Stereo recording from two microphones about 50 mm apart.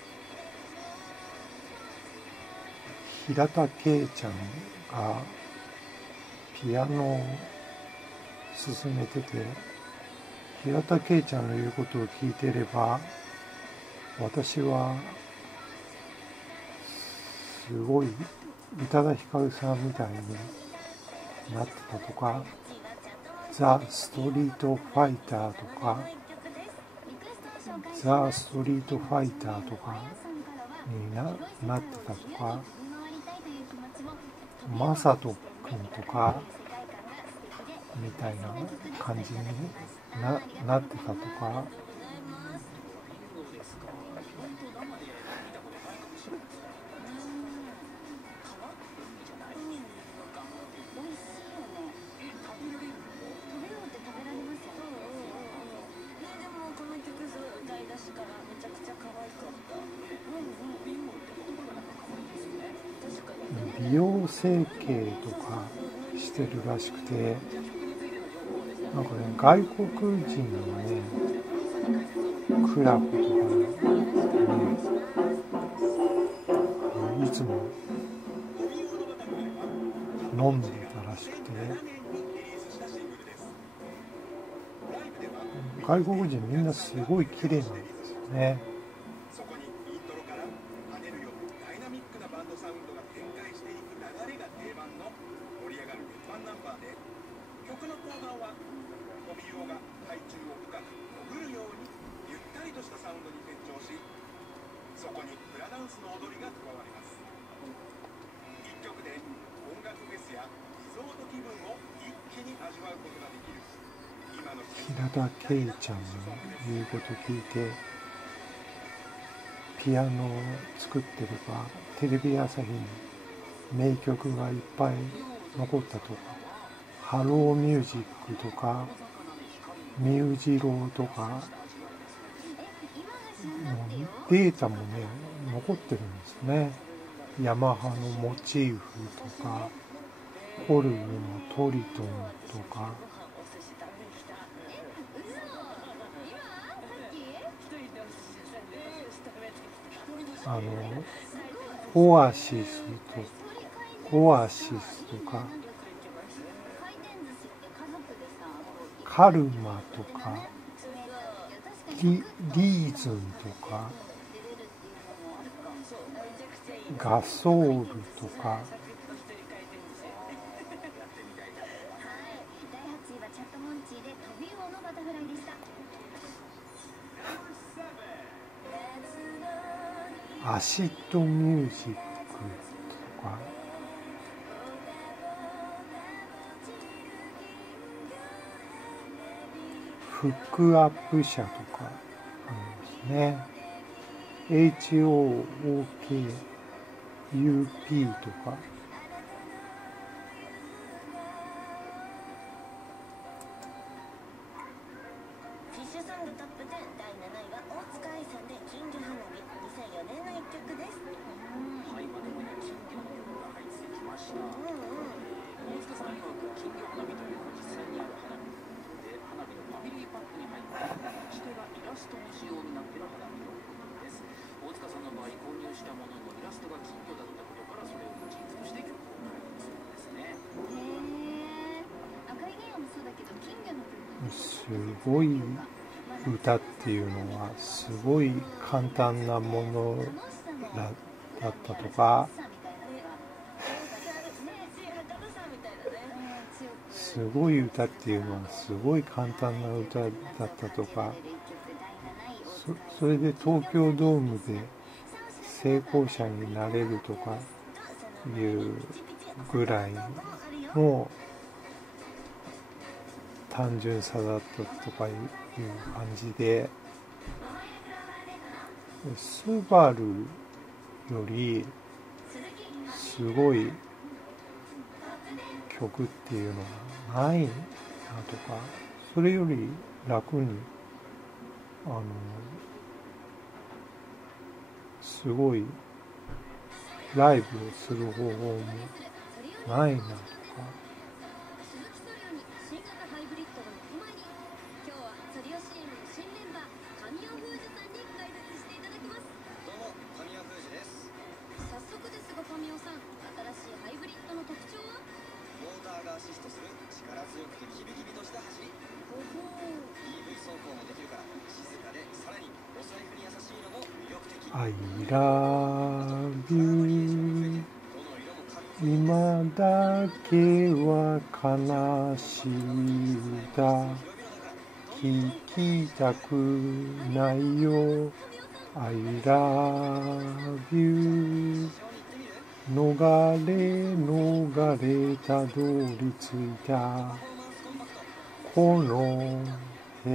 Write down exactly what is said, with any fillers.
平田圭ちゃんがピアノを進めてて、平田圭ちゃんの言うことを聞いていれば、私はすごい宇多田ヒカルさんみたいになってたとか、ザ・ストリートファイターとか、ザ・ストリートファイターとかに な, なってたとか、マサト君とかみたいな感じに な, なってたとか、美容整形とかしてるらしくて、なんかね、外国人のねクラブとかね、いつも飲んでたらしくて、外国人みんなすごい綺麗なんですよね。平田圭ちゃんの言うこと聞いてピアノを作ってればテレビ朝日に名曲がいっぱい残ったとか、ハローミュージックとかミュージローとか、もうデータもね残ってるんですね。ヤマハのモチーフとか、コルグのトリトンとか、あのオアシスとオアシスとかカルマとか リ, リーズンとかガソールとか、 アシッドミュージックとかフックアップ社とかありますね。エイチオーオーケーユーピー とかすごい歌っていうのはすごい簡単なものだったとか、すごい歌っていうのはすごい簡単な歌だったとか、 そ, それで東京ドームで成功者になれるとかいうぐらいの単純さだったとかいう感じで、スバルよりすごい曲っていうのがないなとか、それより楽にあのすごいライブをする方法もないなとか、I love you 今だけは悲しい歌聞きたくないよ I love you 逃れ逃れたどり着いたこの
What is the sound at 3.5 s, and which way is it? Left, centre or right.
Speech, centre.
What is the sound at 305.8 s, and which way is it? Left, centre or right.
Vehicle, right.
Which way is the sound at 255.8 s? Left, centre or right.
Centre.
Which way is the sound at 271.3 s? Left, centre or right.
Right.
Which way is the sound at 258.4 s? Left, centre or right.
Right.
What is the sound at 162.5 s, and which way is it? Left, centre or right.
Speech, right.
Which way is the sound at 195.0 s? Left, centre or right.
Centre.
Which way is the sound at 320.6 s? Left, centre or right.
Centre.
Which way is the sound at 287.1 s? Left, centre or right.
Right.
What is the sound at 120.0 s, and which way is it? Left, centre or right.
Speech, centre.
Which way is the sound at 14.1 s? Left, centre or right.
Centre.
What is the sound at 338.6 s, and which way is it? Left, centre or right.
Speech, centre.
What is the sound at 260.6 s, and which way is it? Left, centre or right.
Speech, centre.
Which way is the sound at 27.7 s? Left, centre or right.
Centre.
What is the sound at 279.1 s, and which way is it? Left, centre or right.
Speech, right.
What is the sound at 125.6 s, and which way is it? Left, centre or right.
Speech, centre.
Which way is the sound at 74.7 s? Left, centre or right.
Right.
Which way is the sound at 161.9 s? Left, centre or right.
Right.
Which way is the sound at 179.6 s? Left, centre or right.
Centre.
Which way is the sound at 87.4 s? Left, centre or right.
Centre.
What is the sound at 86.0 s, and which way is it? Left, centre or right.
Speech, centre.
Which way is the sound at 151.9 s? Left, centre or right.
Right.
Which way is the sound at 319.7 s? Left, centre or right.
Centre.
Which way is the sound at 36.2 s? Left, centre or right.
Centre.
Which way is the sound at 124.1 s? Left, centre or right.
Right.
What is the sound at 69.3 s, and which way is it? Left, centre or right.
Speech, right.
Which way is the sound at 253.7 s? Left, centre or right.
Right.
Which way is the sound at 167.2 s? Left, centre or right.
Right.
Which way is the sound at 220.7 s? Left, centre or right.
Right.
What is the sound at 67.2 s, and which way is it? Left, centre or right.
Music, right.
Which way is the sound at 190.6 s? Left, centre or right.
Right.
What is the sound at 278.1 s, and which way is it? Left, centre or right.
Speech, right.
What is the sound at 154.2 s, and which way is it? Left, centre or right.
A man's voice, right.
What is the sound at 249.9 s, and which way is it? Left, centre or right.
Speech, right.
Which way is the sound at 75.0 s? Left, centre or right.
Centre.